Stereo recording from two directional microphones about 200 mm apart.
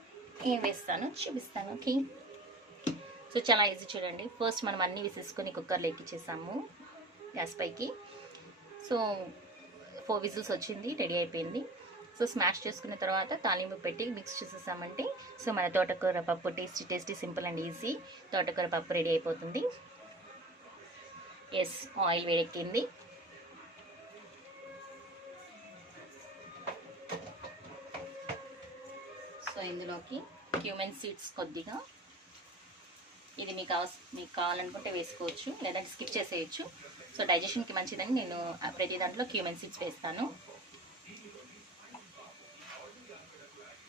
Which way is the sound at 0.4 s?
40° right (ahead or behind).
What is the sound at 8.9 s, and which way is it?
A woman's voice, 20° right (ahead or behind).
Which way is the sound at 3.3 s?
20° right (ahead or behind).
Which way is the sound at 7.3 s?
15° right (ahead or behind).